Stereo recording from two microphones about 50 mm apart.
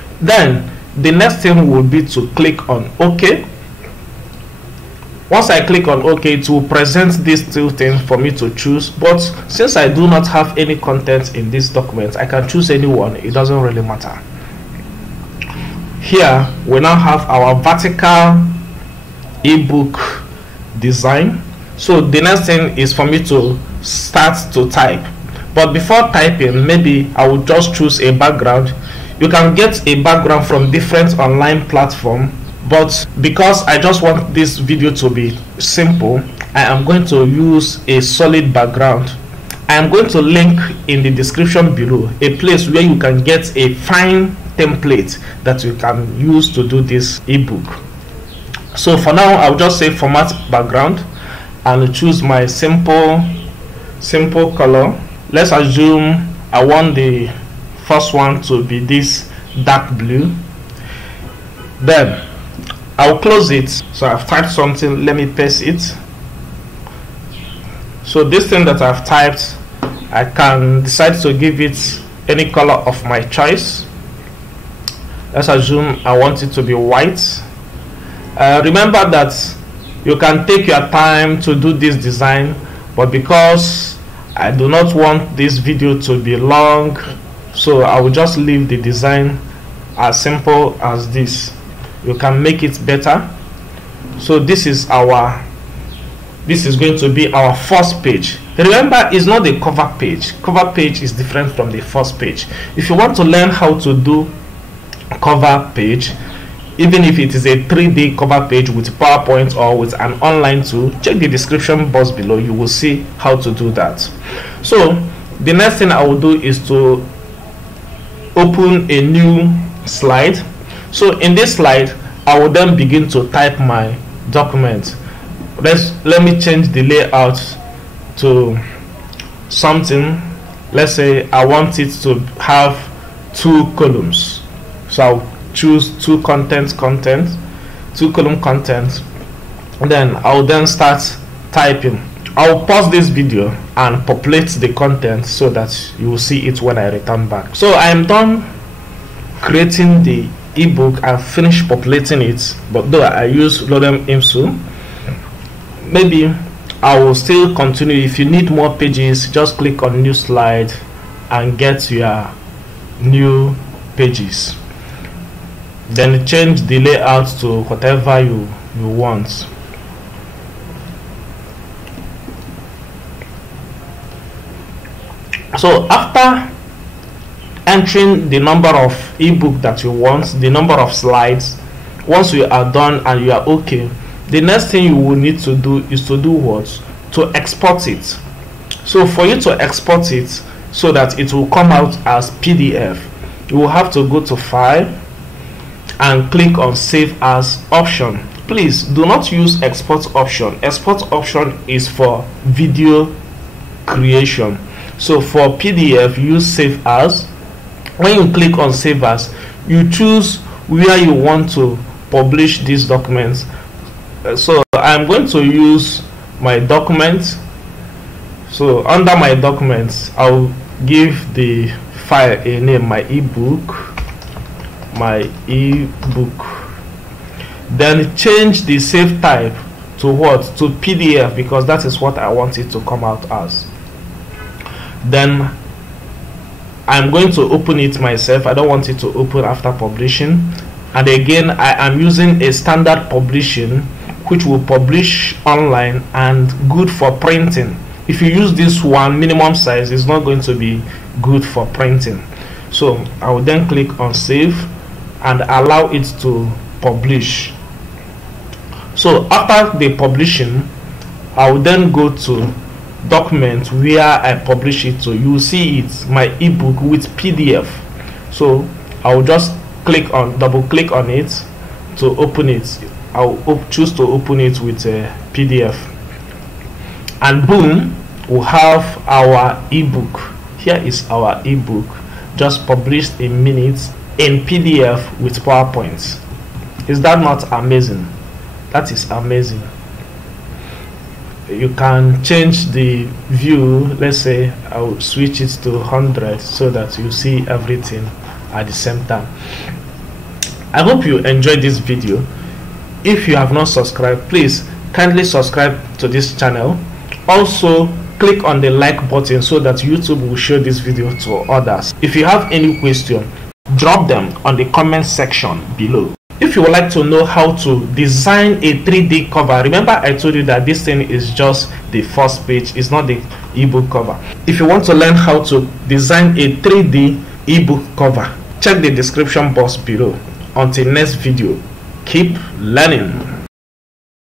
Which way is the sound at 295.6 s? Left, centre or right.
Centre.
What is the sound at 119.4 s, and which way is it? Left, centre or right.
Music, centre.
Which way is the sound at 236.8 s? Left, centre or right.
Centre.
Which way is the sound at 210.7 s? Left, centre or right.
Centre.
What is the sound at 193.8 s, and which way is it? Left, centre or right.
Speech, centre.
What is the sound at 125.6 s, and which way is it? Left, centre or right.
Speech, left.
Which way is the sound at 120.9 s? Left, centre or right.
Centre.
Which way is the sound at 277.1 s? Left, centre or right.
Centre.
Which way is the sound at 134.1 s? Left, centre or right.
Centre.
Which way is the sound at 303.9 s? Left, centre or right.
Centre.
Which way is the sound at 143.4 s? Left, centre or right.
Centre.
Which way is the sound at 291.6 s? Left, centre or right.
Centre.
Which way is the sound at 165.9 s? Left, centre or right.
Centre.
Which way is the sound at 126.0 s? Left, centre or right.
Centre.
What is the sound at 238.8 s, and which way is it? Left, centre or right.
A man's voice, left.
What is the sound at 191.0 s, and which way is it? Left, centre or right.
Speech, centre.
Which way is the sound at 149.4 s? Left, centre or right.
Centre.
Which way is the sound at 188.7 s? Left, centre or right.
Left.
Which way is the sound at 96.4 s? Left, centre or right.
Centre.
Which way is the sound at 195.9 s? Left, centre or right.
Centre.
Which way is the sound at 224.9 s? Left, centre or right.
Centre.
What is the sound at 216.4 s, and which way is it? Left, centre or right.
A man's voice, centre.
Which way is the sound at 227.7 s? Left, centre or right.
Centre.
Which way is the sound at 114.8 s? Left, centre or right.
Centre.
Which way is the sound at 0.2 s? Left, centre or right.
Centre.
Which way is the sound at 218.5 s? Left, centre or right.
Centre.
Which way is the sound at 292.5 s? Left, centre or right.
Left.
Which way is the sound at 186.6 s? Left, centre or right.
Left.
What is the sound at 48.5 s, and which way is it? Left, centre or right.
Speech, centre.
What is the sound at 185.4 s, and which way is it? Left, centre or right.
Speech, left.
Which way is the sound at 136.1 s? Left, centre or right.
Centre.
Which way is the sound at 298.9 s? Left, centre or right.
Centre.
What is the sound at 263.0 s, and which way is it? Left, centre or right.
Speech, centre.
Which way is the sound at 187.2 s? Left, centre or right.
Centre.